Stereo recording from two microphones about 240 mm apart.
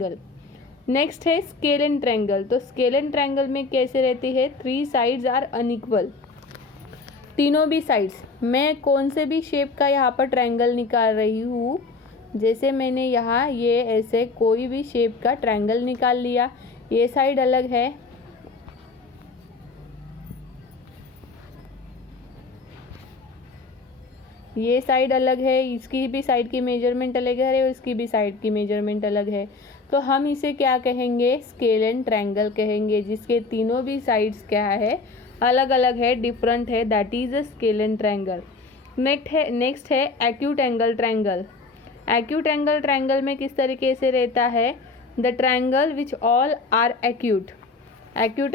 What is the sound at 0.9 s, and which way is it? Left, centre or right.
A woman's voice, centre.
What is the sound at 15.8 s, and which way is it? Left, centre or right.
A woman's voice, left.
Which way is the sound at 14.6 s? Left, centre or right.
Centre.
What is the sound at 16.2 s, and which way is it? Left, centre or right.
Speech, left.